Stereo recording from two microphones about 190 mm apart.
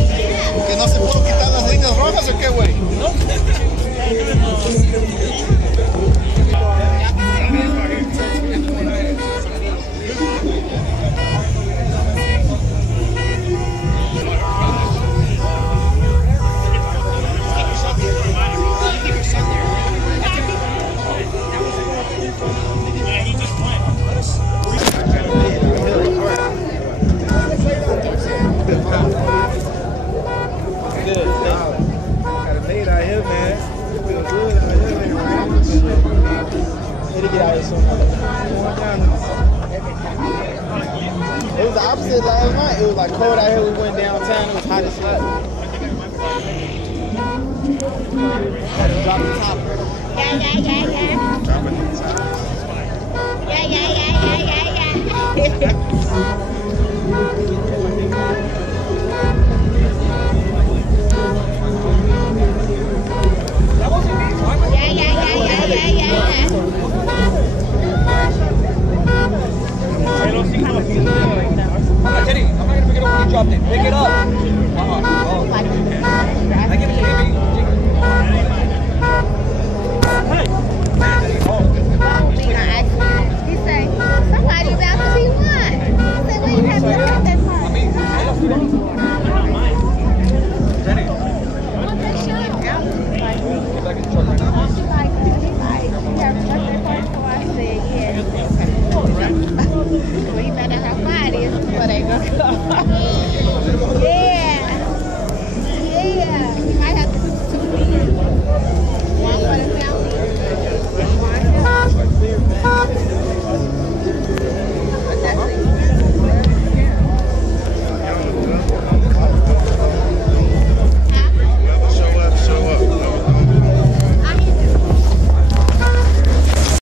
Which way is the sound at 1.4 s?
50° right (ahead or behind).